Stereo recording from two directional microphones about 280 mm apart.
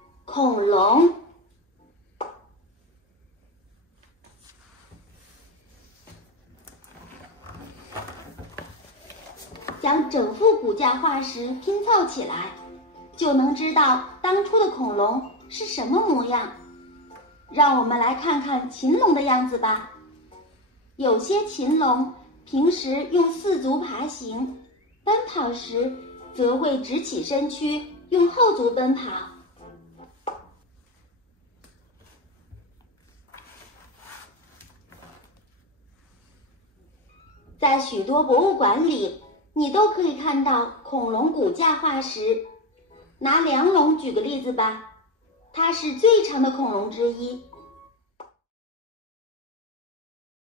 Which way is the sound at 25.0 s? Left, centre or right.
Left.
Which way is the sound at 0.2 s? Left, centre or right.
Centre.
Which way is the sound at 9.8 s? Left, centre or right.
Left.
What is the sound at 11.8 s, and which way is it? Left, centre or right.
A woman's voice, left.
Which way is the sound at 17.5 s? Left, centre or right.
Centre.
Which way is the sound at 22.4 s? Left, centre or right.
Left.